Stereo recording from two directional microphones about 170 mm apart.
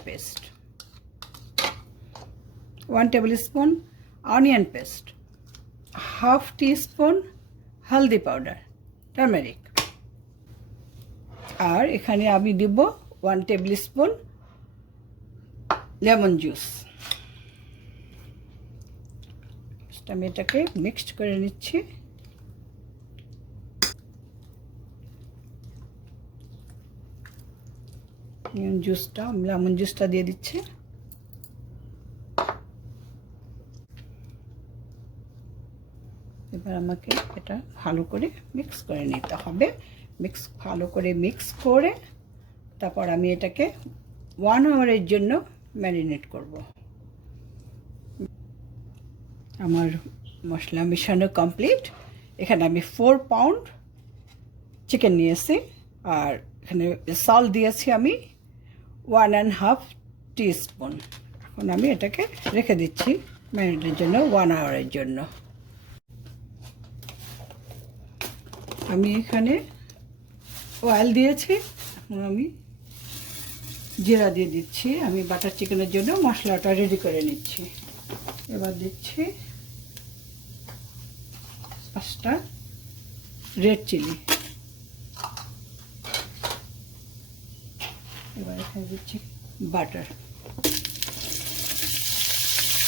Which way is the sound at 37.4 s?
45° right (ahead or behind).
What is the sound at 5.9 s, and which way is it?
Speech, 50° right (ahead or behind).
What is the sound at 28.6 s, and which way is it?
Speech, 50° right (ahead or behind).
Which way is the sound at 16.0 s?
55° right (ahead or behind).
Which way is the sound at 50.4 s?
55° right (ahead or behind).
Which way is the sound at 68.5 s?
55° right (ahead or behind).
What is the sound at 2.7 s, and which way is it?
Speech, 50° right (ahead or behind).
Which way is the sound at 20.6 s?
50° right (ahead or behind).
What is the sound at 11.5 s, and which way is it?
Speech, 55° right (ahead or behind).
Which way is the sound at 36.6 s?
50° right (ahead or behind).